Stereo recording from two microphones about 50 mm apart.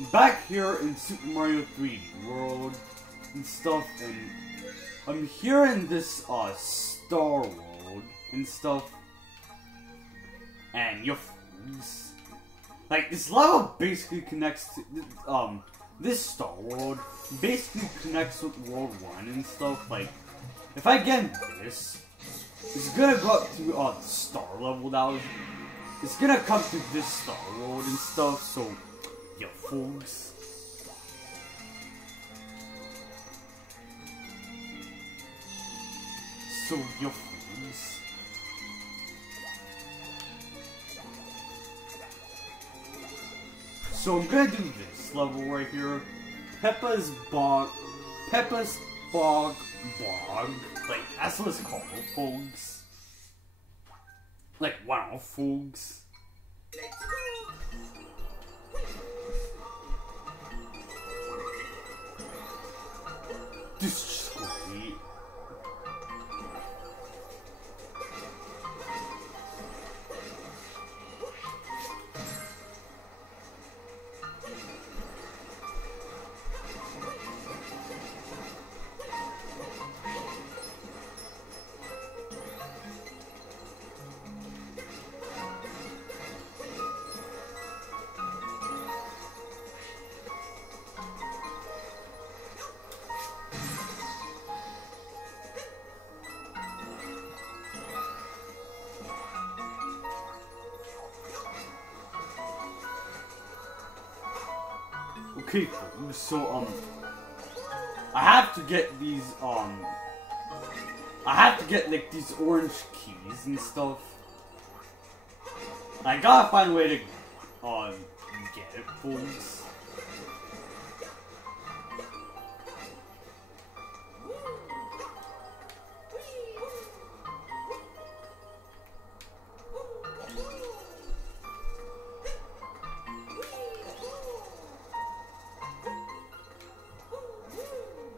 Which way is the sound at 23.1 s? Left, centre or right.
Right.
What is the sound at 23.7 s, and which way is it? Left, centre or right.
Speech, right.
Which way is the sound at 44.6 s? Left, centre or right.
Right.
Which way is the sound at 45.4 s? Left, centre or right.
Right.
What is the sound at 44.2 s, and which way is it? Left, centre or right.
Speech, right.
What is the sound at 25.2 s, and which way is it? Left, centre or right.
A man's voice, centre.